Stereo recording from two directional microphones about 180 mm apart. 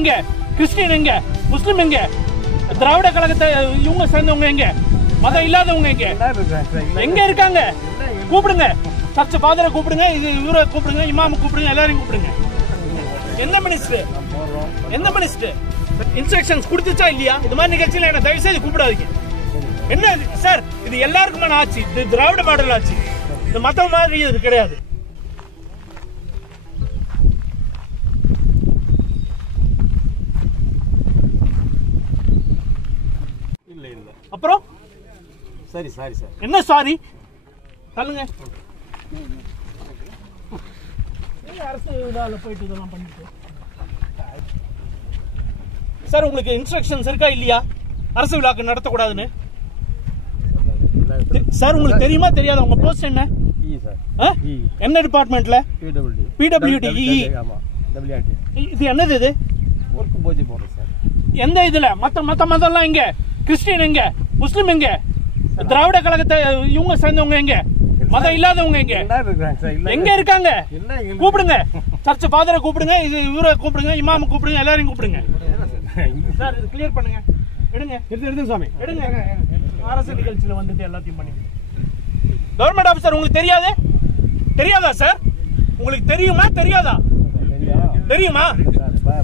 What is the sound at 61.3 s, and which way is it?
Speech, 35° left (ahead or behind).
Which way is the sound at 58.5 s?
40° left (ahead or behind).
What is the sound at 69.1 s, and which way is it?
Speech, 5° right (ahead or behind).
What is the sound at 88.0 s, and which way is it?
Speech, 35° left (ahead or behind).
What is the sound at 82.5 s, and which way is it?
Speech, 40° left (ahead or behind).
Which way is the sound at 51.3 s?
40° left (ahead or behind).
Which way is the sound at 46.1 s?
35° left (ahead or behind).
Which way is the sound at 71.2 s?
30° left (ahead or behind).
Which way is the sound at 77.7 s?
45° left (ahead or behind).